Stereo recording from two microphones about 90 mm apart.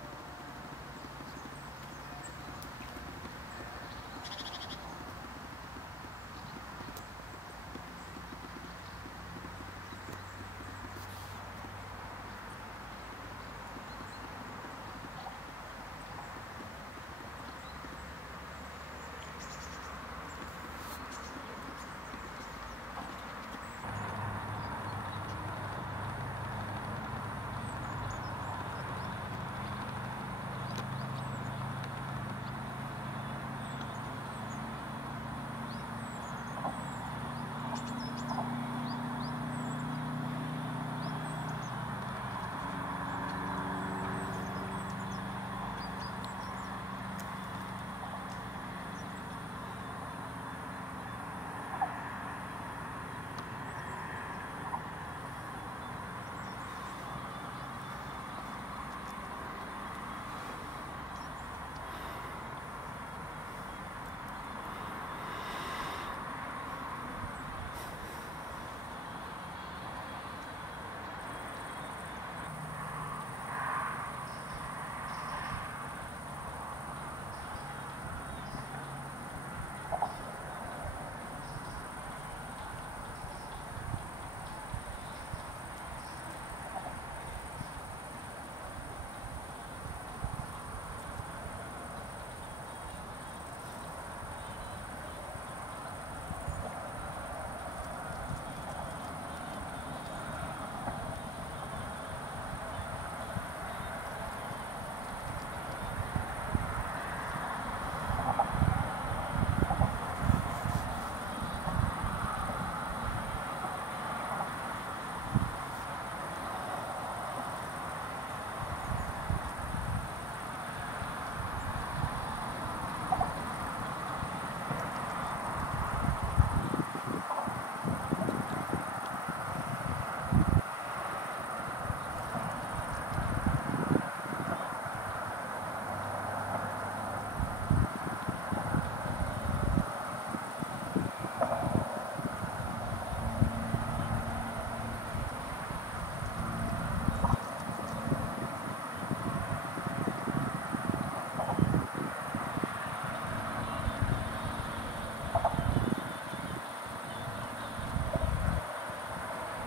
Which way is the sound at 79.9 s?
30° right (ahead or behind).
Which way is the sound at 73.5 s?
30° right (ahead or behind).